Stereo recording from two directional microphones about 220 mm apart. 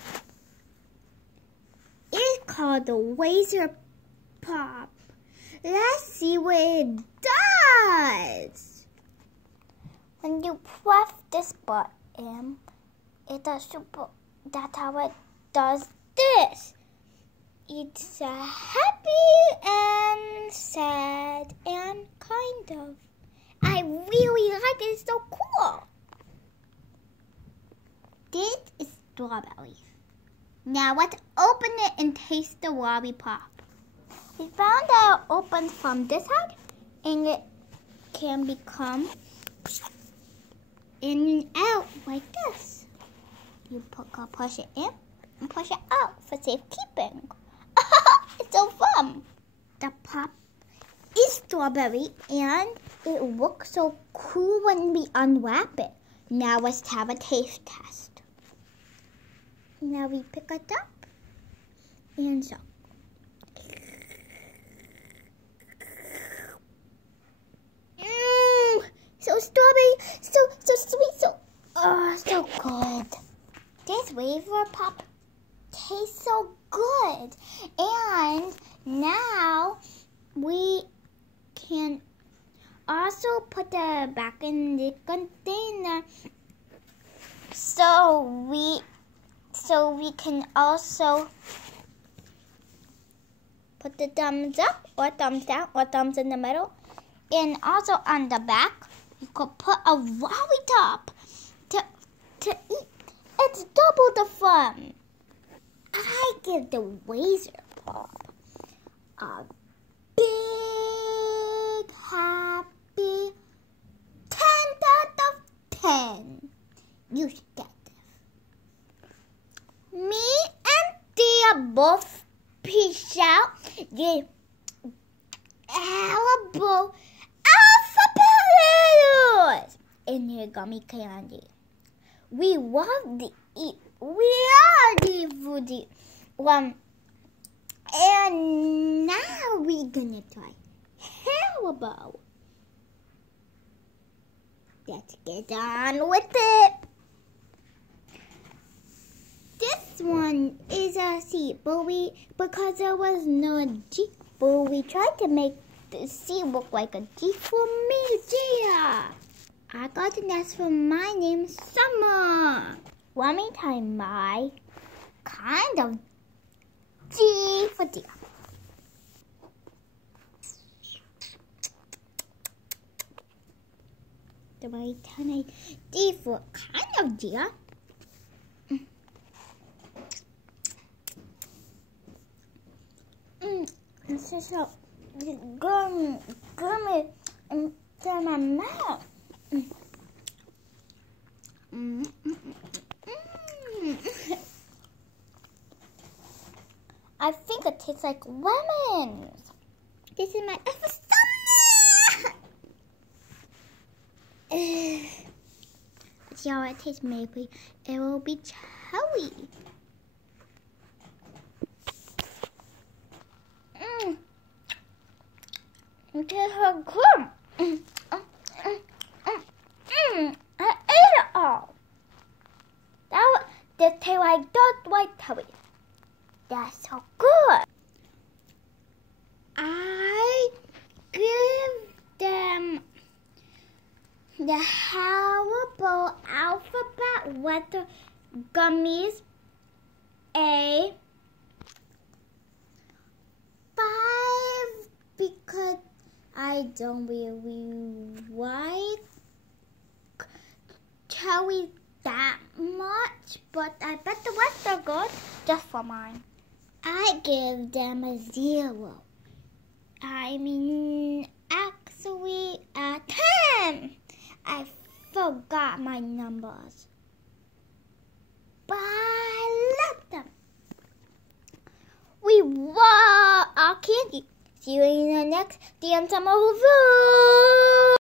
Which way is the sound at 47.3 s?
Centre (ahead or behind).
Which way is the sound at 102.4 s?
10° right (ahead or behind).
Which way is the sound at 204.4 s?
5° right (ahead or behind).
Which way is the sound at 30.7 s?
15° right (ahead or behind).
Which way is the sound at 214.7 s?
20° right (ahead or behind).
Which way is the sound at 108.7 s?
10° right (ahead or behind).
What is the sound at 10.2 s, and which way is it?
A child's voice, 10° left (ahead or behind).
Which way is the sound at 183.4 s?
20° right (ahead or behind).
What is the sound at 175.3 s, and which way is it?
Speech, 20° right (ahead or behind).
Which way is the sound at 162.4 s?
25° right (ahead or behind).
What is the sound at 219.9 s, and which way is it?
Babbling, 20° right (ahead or behind).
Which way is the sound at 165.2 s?
40° right (ahead or behind).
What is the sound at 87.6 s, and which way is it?
Child singing, 15° left (ahead or behind).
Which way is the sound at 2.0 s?
10° right (ahead or behind).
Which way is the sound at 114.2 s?
15° right (ahead or behind).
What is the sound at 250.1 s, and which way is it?
A child's voice, 20° right (ahead or behind).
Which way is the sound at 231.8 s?
15° right (ahead or behind).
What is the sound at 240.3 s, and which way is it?
Child singing, 25° right (ahead or behind).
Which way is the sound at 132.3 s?
10° right (ahead or behind).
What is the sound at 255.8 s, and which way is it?
A child's voice, 15° right (ahead or behind).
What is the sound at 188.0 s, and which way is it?
A child's voice, 15° right (ahead or behind).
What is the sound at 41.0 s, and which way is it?
A child's voice, centre (ahead or behind).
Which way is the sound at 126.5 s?
5° right (ahead or behind).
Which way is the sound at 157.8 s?
40° right (ahead or behind).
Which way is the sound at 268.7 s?
15° right (ahead or behind).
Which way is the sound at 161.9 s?
30° right (ahead or behind).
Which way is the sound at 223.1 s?
25° right (ahead or behind).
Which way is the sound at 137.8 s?
10° right (ahead or behind).